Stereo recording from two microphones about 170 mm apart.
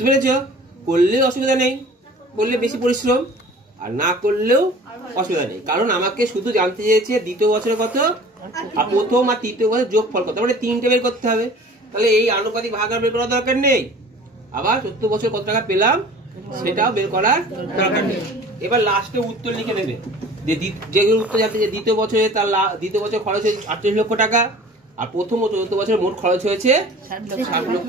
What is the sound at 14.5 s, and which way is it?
A man's voice, 55° right (ahead or behind).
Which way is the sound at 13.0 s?
55° right (ahead or behind).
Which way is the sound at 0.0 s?
50° right (ahead or behind).